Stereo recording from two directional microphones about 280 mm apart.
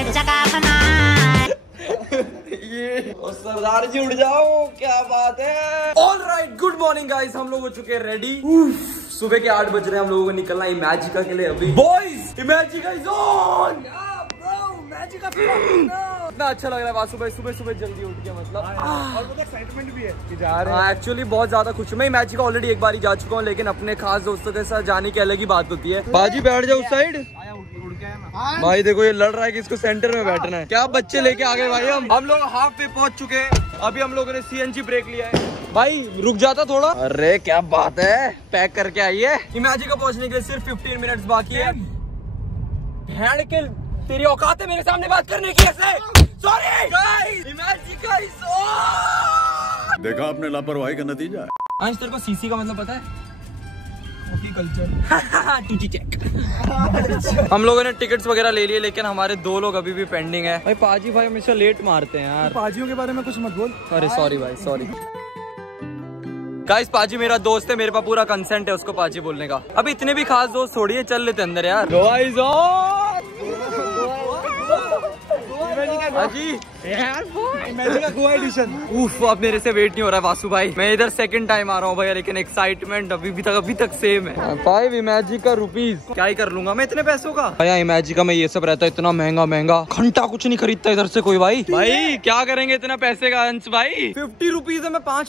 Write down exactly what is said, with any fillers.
सरदार जी उठ जाओ, क्या बात है। All right, good morning guys, हम लोग हो चुके हैं रेडी। सुबह के आठ बज रहे हैं, हम लोगों को निकलना है इमेजिका के लिए अभी। Boys, Imagica is on. इतना अच्छा लग रहा है सुबह सुबह सुबह जल्दी उठ के, मतलब और बहुत एक्साइटमेंट भी है कि जा रहे हैं। एक्चुअली बहुत ज्यादा खुश हूँ मैं। इमेजिका ऑलरेडी एक बार ही जा चुका हूँ, लेकिन अपने खास दोस्तों के साथ जाने की अलग ही बात होती है। बाजी बैठ जाओ उस साइड। भाई देखो ये लड़ रहा है कि इसको सेंटर में बैठना है। क्या बच्चे लेके आ गए भाई। हम हम लोग हाफ पे पहुंच चुके हैं। अभी हम लोगों ने सीएनजी ब्रेक लिया है। भाई रुक जाता थोड़ा। अरे क्या बात है, पैक करके आइए। इमेजिका पहुंचने के लिए सिर्फ पंद्रह मिनट्स बाकी है। भेड़ के तेरी औकात है मेरे सामने बात करने की ऐसे। Sorry guys, Imagica is on. देखा आपने लापरवाही का नतीजा। अंश तेरे को सीसी का मतलब पता है? हम लोगों ने टिकट्स वगैरह ले लिए, लेकिन हमारे दो लोग अभी भी पेंडिंग है। भाई पाजी भाई हमेशा लेट मारते हैं यार। पाजियों के बारे में कुछ मत बोल। अरे सॉरी भाई, सॉरी गाइस। पाजी मेरा दोस्त है, मेरे पास पूरा कंसेंट है उसको पाजी बोलने का। अभी इतने भी खास दोस्त छोड़िए, चल लेते अंदर यार। उफ, अब मेरे से वेट नहीं हो रहा है वासु भाई। मैं इधर सेकंड टाइम आ रहा हूँ भैया, लेकिन एक्साइटमेंट अभी भी तक अभी तक सेम है। फाइव इमेजिका रुपीज क्या ही कर लूंगा मैं इतने पैसों का। भैया इमेजिका में ये सब रहता है, इतना महंगा महंगा घंटा कुछ नहीं खरीदता इधर से कोई। भाई भाई क्या करेंगे इतना पैसे का अंश भाई। फिफ्टी रुपीज है, मैं पाँच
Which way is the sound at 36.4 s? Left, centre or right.
Centre.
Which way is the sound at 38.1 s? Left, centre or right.
Centre.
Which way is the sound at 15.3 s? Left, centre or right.
Right.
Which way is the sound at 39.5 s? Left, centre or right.
Centre.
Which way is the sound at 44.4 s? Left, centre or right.
Centre.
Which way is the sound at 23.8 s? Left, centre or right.
Centre.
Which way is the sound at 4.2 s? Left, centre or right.
Right.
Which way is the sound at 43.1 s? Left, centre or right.
Centre.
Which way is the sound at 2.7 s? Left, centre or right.
Centre.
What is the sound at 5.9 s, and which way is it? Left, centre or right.
Speech, centre.